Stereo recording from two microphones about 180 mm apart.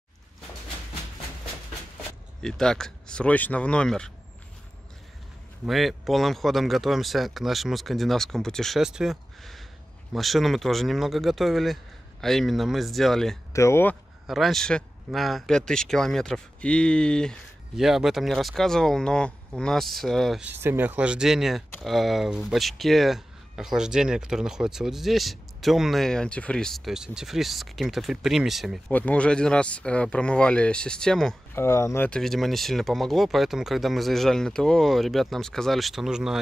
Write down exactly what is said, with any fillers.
Итак, срочно в номер. Мы полным ходом готовимся к нашему скандинавскому путешествию. Машину мы тоже немного готовили. А именно мы сделали ТО раньше на пять тысяч километров. И я об этом не рассказывал, но у нас э, в системе охлаждения, э, в бачке охлаждения, который находится вот здесь, темный антифриз, то есть антифриз с какими-то примесями. Вот мы уже один раз э, промывали систему, э, но это, видимо, не сильно помогло, поэтому, когда мы заезжали на ТО, ребята нам сказали, что нужно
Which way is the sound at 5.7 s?
Centre (ahead or behind).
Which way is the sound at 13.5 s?
15° left (ahead or behind).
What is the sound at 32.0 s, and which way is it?
Speech, 5° left (ahead or behind).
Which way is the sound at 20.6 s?
10° right (ahead or behind).